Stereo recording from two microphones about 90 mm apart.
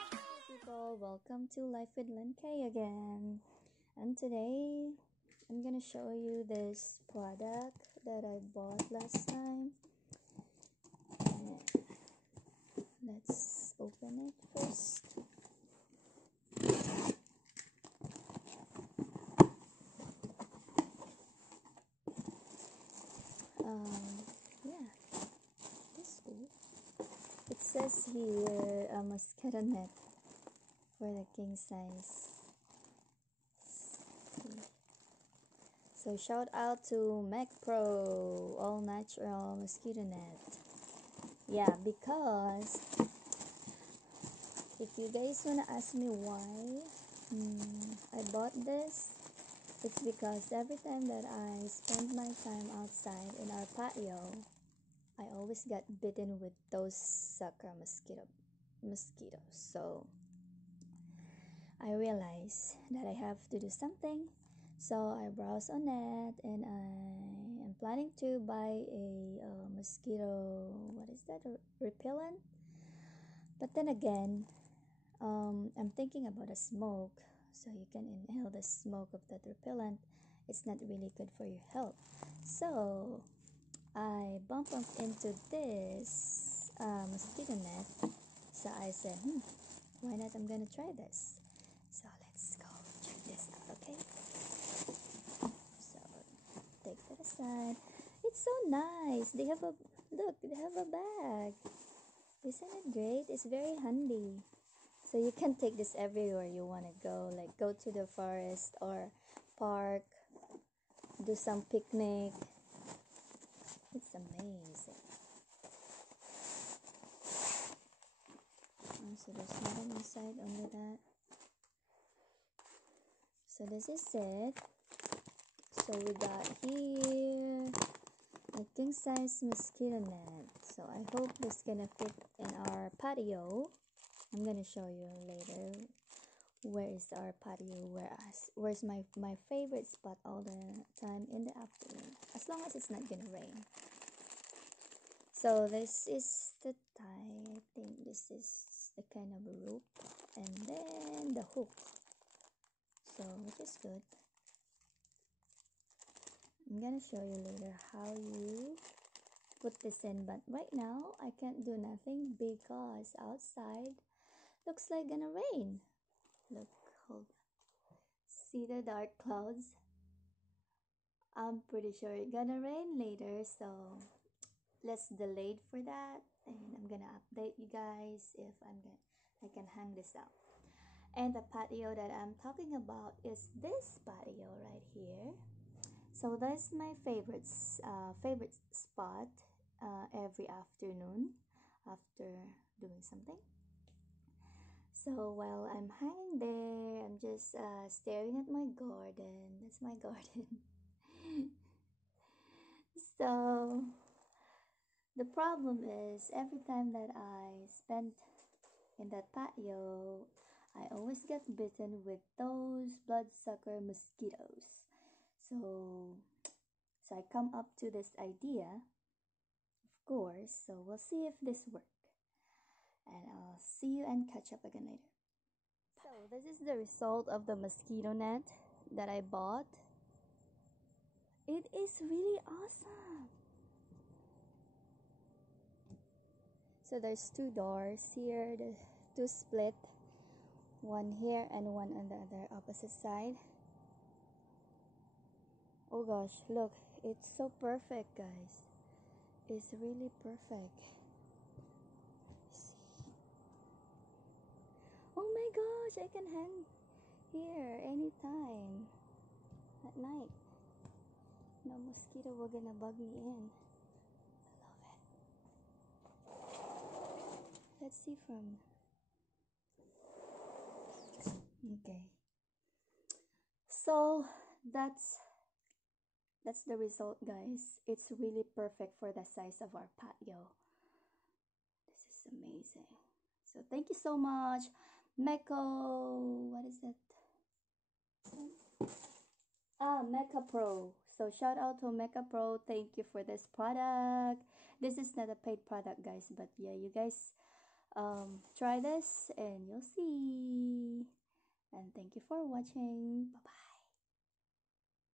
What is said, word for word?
People, welcome to Life with Lynn K again, and today I'm gonna show you this product that I bought last time. Let's open it first. Um, yeah, this is cool. It says here a mosquito net for the king size. So shout out to Mac Pro all natural mosquito net. Yeah, because if you guys wanna ask me why hmm, I bought this, it's because every time that I spend my time outside in our patio, I always got bitten with those sucker mosquito mosquitoes. So I realized that I have to do something. So I browsed on net, and I am planning to buy a uh, mosquito, what is that, a repellent? But then again, um, I'm thinking about a smoke, so you can inhale the smoke of that repellent. It's not really good for your health. So I bumped up into this uh, mosquito net. So I said, hmm, why not? I'm gonna try this. So let's go check this out, okay? Take that aside. It's so nice. They have a look. They have a bag. Isn't it great? It's very handy. So you can take this everywhere you want to go. Like go to the forest or park. Do some picnic. It's amazing. Oh, so there's nothing inside. Only that. So this is it. So we got here a king size mosquito net. So I hope this is gonna fit in our patio. I'm gonna show you later where is our patio, where I, where's my my favorite spot all the time in the afternoon, as long as it's not gonna rain. So this is the tie. I think this is the kind of rope, and then the hook. So which is good. I'm gonna show you later how you put this in, but right now I can't do nothing because outside looks like gonna rain. Look, hold on. See the dark clouds? I'm pretty sure it's gonna rain later, so let's delay for that. And I'm gonna update you guys if I'm gonna I can hang this up. And the patio that I'm talking about is this patio right here. So that's my favorite uh, favorite spot uh, every afternoon after doing something. So while I'm hanging there, I'm just uh, staring at my garden. That's my garden. So the problem is every time that I spend in that patio, I always get bitten with those bloodsucker mosquitoes. So, so I come up to this idea, of course, so we'll see if this works. And I'll see you and catch up again later. So this is the result of the mosquito net that I bought. It is really awesome. So there's two doors here, the two split, one here and one on the other opposite side. Oh gosh, look, it's so perfect, guys. It's really perfect. See? Oh my gosh, I can hang here anytime at night. No mosquito will gonna bug me in. I love it. Let's see from. Okay. So that's that's the result, guys. It's really perfect for the size of our patio. This is amazing. So thank you so much, Meco. What is it? Ah, Mecha Pro. So shout out to Mecha Pro. Thank you for this product. This is not a paid product, guys, but yeah, you guys um try this and you'll see. And thank you for watching. Bye bye.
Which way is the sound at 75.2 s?
Centre (ahead or behind).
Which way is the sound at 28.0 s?
20° right (ahead or behind).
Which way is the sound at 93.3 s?
5° left (ahead or behind).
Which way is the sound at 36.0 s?
Centre (ahead or behind).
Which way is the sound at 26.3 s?
60° right (ahead or behind).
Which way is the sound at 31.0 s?
Centre (ahead or behind).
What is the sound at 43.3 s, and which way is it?
Horse, 5° right (ahead or behind).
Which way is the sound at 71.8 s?
5° left (ahead or behind).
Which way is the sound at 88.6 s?
Centre (ahead or behind).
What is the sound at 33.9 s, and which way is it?
Bird, 30° right (ahead or behind).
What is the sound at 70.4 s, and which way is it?
Guitar, 5° left (ahead or behind).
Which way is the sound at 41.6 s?
35° right (ahead or behind).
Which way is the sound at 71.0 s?
15° left (ahead or behind).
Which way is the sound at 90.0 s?
Centre (ahead or behind).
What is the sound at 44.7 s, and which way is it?
Speech, 50° right (ahead or behind).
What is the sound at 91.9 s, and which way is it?
Whispering, centre (ahead or behind).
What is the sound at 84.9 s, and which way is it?
Speech, centre (ahead or behind).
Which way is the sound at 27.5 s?
15° right (ahead or behind).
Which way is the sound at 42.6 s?
5° left (ahead or behind).